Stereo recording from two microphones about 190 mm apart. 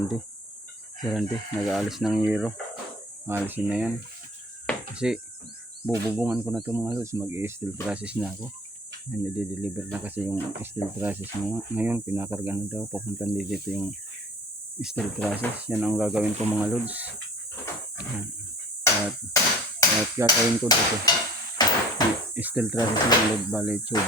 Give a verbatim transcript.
Sirante, nag-aalis ng hero. Aalisin na yan. Kasi bububungan ko na ito mga lods. Mag-i-steel process na ako. Nadi-deliver na kasi yung steel process mo. Ngayon pinakarga na daw. Papuntan dito yung steel process. Yan ang gagawin ko mga lods. At, at gagawin ko dito steel process ng load bali tube.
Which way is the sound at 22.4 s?
10° right (ahead or behind).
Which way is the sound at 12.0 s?
10° right (ahead or behind).